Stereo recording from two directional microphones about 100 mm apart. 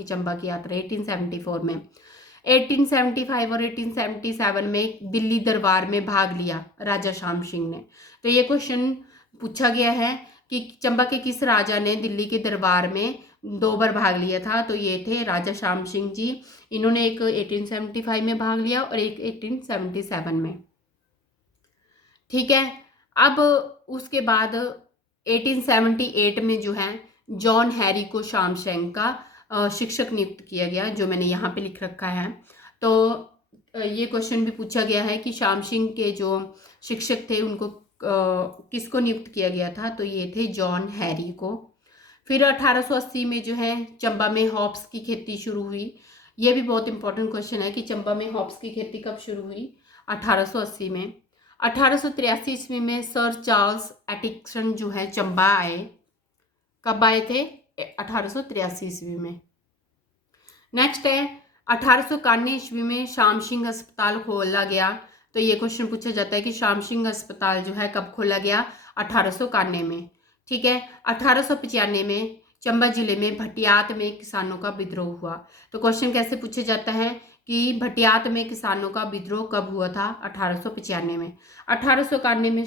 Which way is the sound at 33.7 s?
50° left (ahead or behind).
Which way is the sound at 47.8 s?
50° left (ahead or behind).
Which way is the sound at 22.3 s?
35° left (ahead or behind).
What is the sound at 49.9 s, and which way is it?
A woman's voice, 35° left (ahead or behind).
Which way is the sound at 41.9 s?
35° left (ahead or behind).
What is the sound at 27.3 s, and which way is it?
A woman's voice, 40° left (ahead or behind).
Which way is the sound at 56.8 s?
40° left (ahead or behind).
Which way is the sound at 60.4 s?
40° left (ahead or behind).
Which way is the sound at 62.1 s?
35° left (ahead or behind).